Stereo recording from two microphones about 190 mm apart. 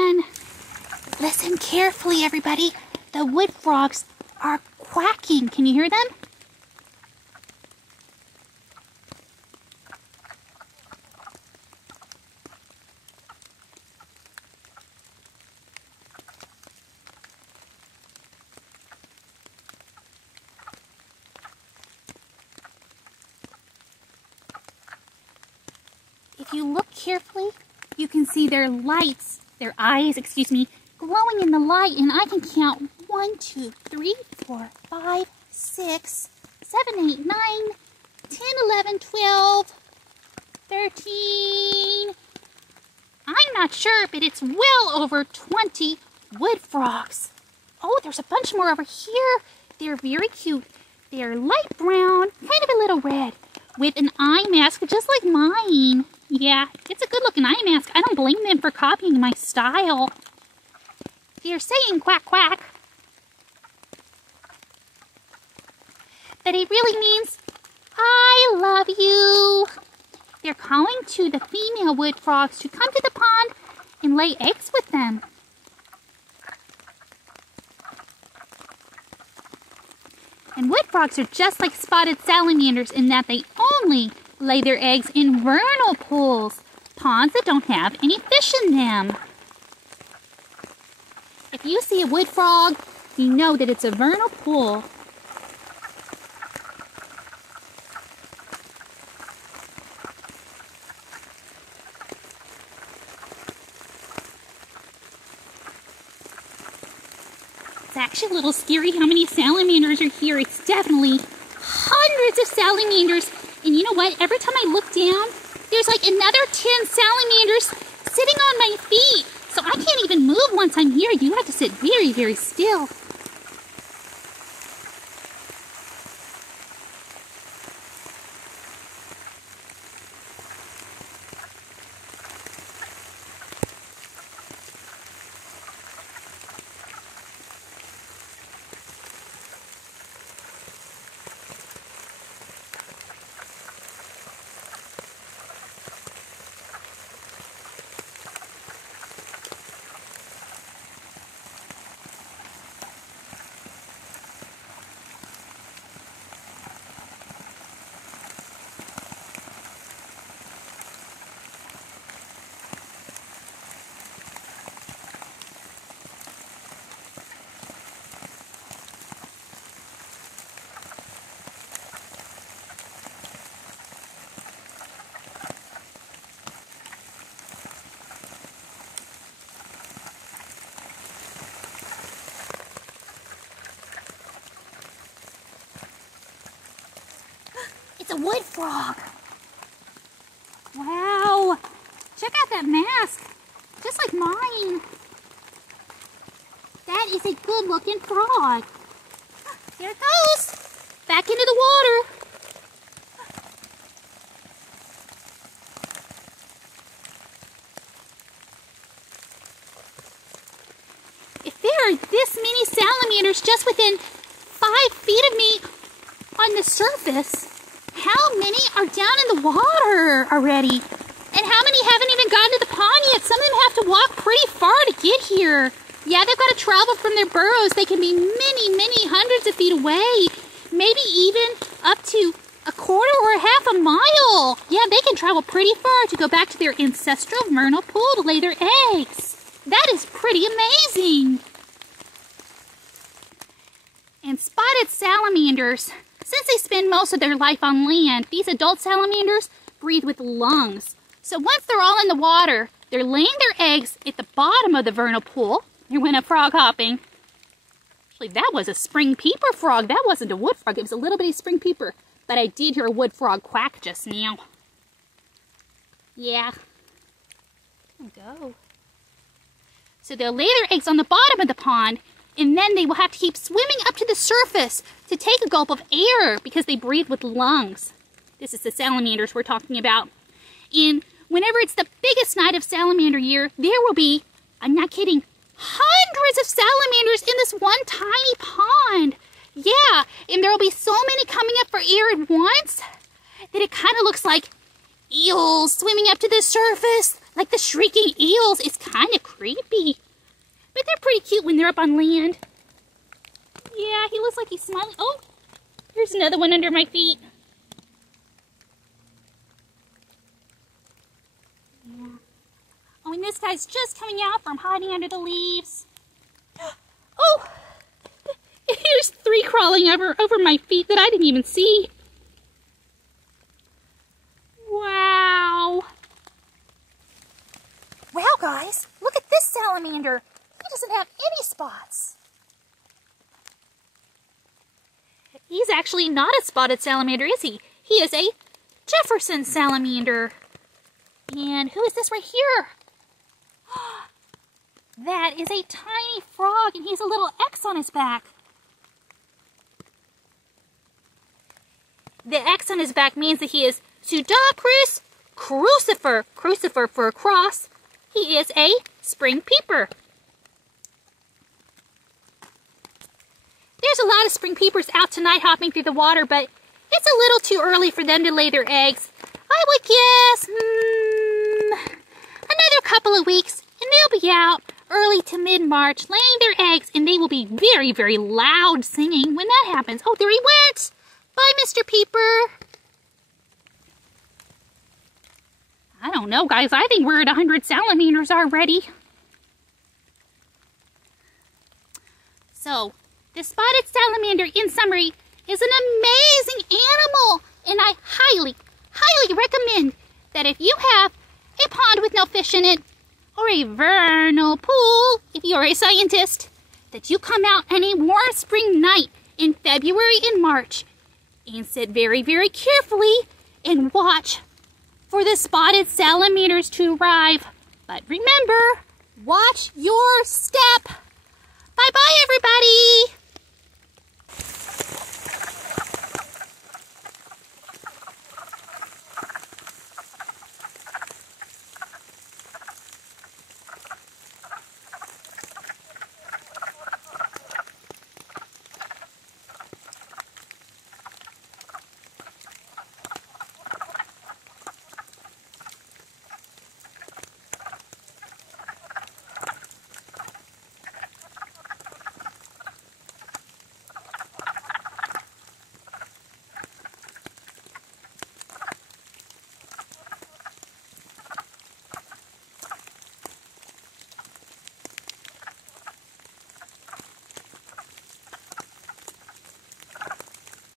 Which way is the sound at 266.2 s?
15° left (ahead or behind).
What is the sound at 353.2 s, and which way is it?
Speech, 5° right (ahead or behind).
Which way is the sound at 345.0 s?
5° right (ahead or behind).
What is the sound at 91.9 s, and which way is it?
A child's voice, 15° left (ahead or behind).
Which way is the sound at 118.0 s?
Centre (ahead or behind).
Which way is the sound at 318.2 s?
10° right (ahead or behind).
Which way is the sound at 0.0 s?
Centre (ahead or behind).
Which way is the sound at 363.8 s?
5° left (ahead or behind).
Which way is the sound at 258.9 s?
Centre (ahead or behind).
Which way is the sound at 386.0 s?
Centre (ahead or behind).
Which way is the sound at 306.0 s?
5° right (ahead or behind).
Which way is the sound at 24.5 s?
20° left (ahead or behind).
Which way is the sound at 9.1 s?
25° left (ahead or behind).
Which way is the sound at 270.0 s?
Centre (ahead or behind).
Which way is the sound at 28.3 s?
15° left (ahead or behind).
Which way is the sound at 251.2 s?
Centre (ahead or behind).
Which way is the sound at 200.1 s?
Centre (ahead or behind).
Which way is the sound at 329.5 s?
15° right (ahead or behind).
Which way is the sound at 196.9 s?
15° left (ahead or behind).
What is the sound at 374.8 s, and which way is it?
Speech, 5° right (ahead or behind).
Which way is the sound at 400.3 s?
5° left (ahead or behind).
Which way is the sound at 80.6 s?
5° left (ahead or behind).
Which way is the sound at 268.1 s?
5° left (ahead or behind).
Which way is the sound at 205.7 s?
Centre (ahead or behind).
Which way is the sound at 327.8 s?
15° right (ahead or behind).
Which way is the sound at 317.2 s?
10° right (ahead or behind).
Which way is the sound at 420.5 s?
Centre (ahead or behind).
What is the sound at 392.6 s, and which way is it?
Speech, centre (ahead or behind).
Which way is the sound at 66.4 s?
5° left (ahead or behind).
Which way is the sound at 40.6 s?
35° left (ahead or behind).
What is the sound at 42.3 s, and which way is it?
Rain on surface, 30° left (ahead or behind).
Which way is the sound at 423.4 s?
20° right (ahead or behind).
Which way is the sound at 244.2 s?
Centre (ahead or behind).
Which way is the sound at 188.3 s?
Centre (ahead or behind).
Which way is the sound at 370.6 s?
Centre (ahead or behind).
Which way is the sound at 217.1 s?
Centre (ahead or behind).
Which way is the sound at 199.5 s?
15° left (ahead or behind).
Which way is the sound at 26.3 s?
5° left (ahead or behind).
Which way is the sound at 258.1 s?
5° right (ahead or behind).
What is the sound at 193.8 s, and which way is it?
Speech, 10° left (ahead or behind).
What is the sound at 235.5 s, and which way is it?
Speech, centre (ahead or behind).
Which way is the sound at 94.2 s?
30° left (ahead or behind).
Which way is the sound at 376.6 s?
5° right (ahead or behind).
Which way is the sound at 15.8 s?
40° right (ahead or behind).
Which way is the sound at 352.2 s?
5° right (ahead or behind).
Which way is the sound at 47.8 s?
Centre (ahead or behind).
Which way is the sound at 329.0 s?
15° right (ahead or behind).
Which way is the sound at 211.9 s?
5° left (ahead or behind).